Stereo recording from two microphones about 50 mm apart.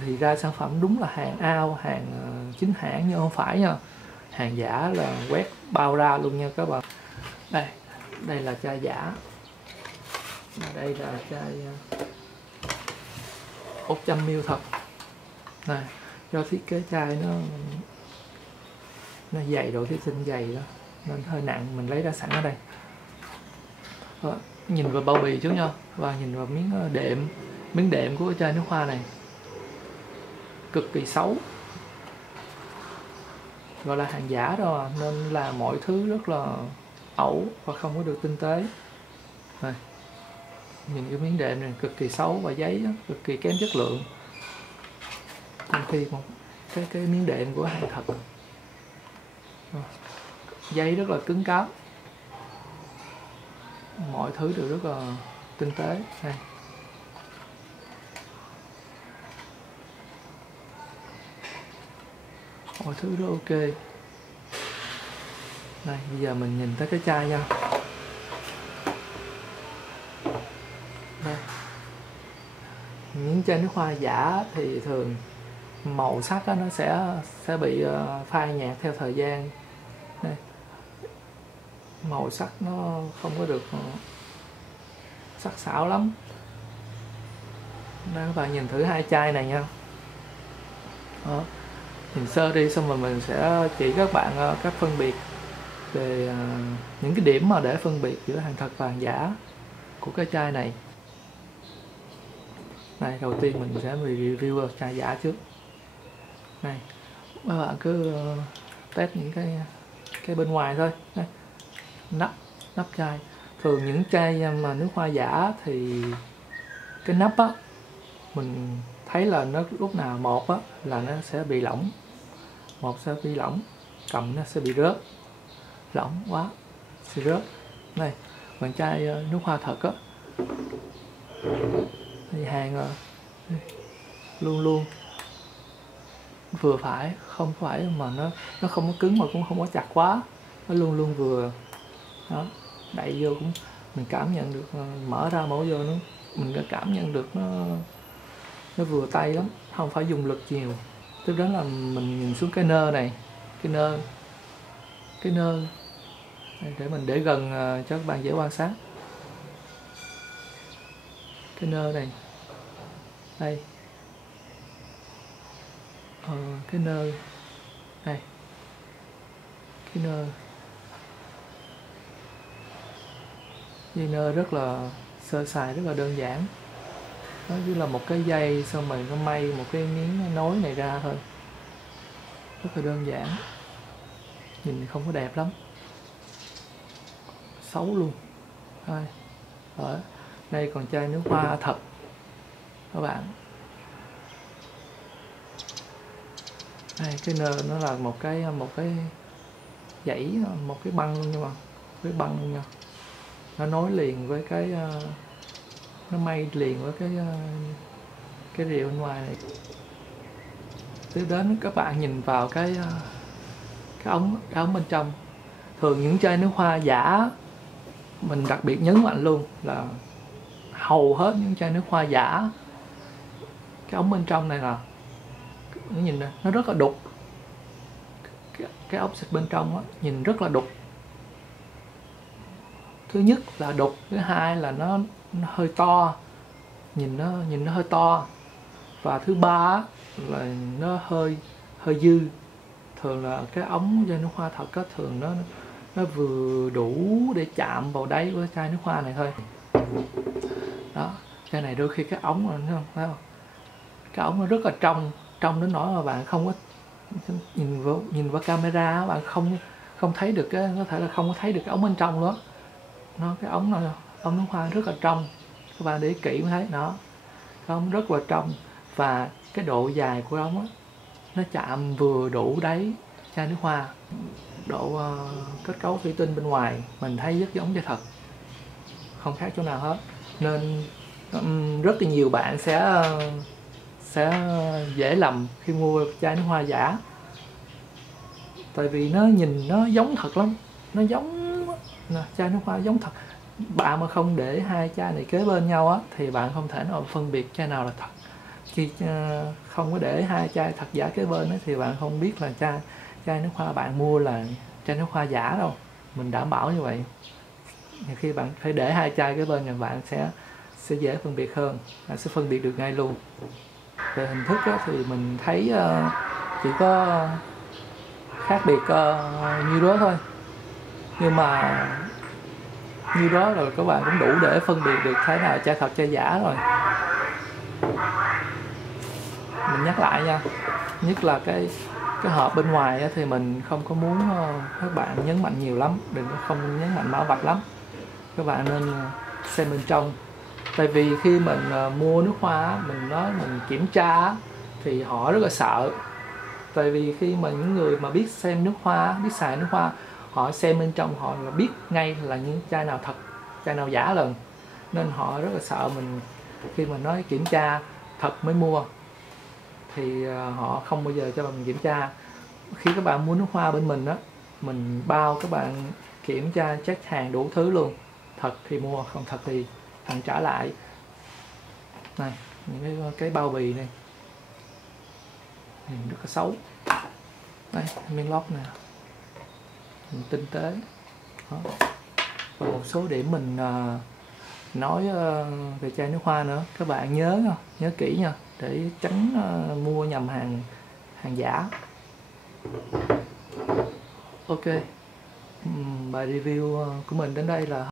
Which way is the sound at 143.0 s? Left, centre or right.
Right.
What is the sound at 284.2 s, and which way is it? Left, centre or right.
Speech, centre.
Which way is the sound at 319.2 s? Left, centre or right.
Centre.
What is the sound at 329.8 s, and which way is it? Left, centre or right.
Speech, right.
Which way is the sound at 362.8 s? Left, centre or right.
Centre.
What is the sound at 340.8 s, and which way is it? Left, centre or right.
Speech, right.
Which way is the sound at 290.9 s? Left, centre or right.
Right.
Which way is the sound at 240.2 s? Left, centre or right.
Right.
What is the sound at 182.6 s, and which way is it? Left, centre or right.
Speech, centre.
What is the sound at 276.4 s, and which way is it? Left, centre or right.
Speech, right.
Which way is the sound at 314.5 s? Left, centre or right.
Right.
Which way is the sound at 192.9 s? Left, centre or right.
Right.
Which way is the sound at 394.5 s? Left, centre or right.
Right.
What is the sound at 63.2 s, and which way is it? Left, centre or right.
Speech, right.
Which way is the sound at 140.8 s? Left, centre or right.
Right.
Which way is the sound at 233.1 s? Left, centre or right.
Right.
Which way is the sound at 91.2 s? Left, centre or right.
Right.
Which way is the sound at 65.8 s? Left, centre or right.
Right.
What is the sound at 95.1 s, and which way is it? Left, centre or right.
Vehicle, centre.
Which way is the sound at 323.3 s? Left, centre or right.
Right.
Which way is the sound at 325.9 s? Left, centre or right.
Right.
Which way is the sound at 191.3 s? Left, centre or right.
Right.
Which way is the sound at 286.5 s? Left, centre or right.
Right.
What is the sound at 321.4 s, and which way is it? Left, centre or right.
Speech, right.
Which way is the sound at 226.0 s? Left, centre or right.
Right.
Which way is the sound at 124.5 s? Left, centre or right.
Right.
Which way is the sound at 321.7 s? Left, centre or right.
Centre.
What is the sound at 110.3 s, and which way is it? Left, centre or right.
Speech, right.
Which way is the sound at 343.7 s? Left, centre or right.
Right.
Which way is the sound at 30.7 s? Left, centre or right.
Right.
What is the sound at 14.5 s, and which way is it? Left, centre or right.
Speech, right.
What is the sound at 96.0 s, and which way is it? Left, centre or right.
Speech, right.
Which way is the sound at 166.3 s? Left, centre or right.
Centre.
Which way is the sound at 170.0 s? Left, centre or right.
Centre.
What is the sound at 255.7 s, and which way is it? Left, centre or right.
Speech, right.